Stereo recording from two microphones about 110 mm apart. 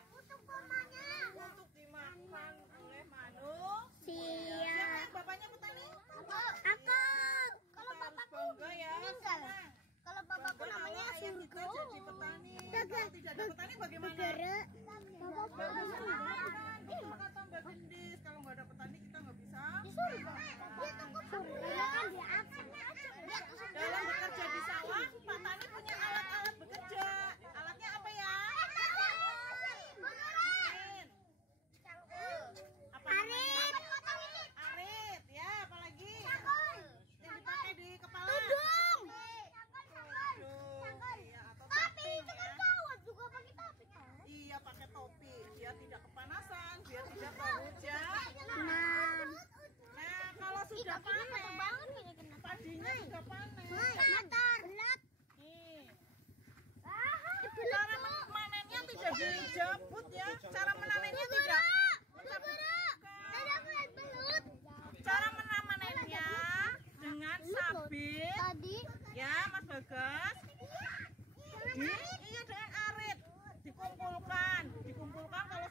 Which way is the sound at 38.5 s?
70° left (ahead or behind).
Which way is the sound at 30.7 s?
15° right (ahead or behind).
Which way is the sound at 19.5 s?
25° right (ahead or behind).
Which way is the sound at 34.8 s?
25° right (ahead or behind).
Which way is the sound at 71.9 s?
Centre (ahead or behind).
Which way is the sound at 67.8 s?
Centre (ahead or behind).